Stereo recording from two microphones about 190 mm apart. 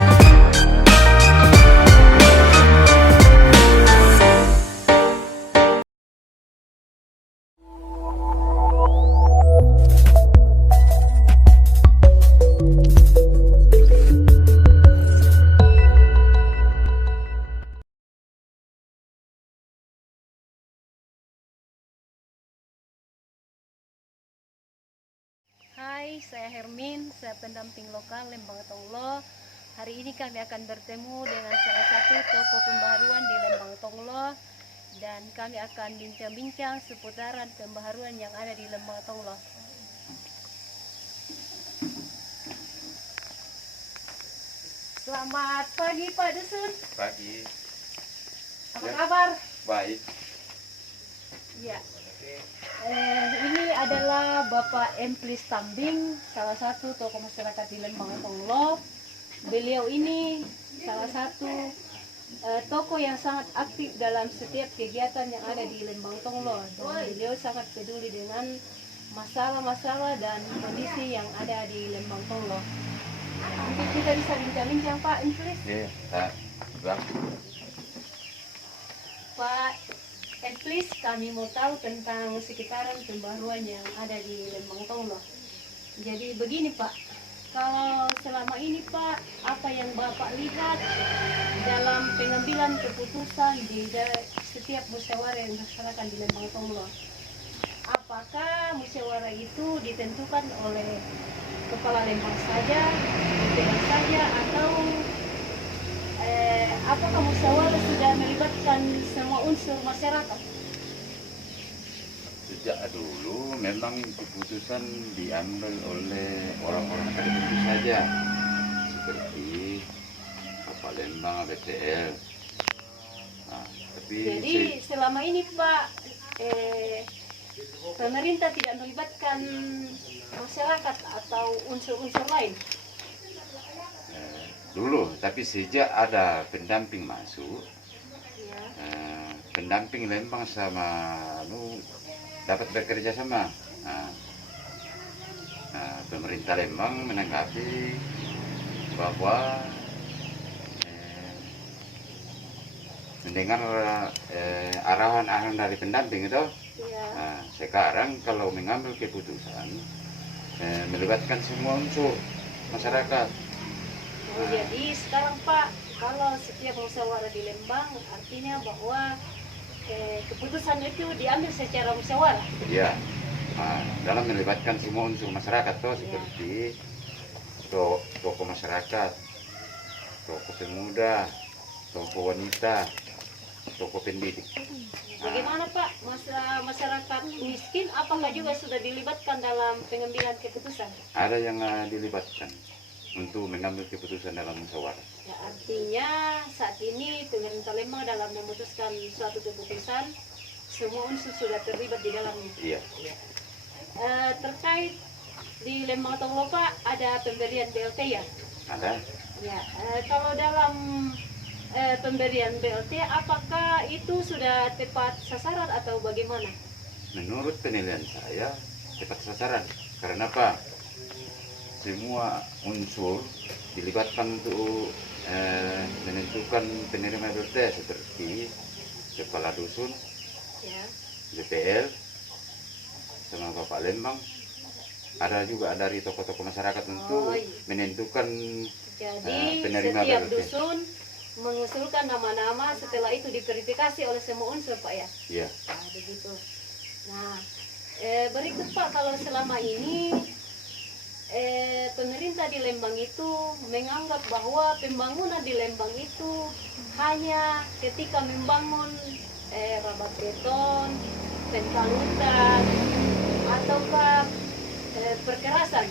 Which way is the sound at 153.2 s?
15° left (ahead or behind).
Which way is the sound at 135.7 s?
15° left (ahead or behind).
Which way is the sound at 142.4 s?
15° left (ahead or behind).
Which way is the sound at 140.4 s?
15° left (ahead or behind).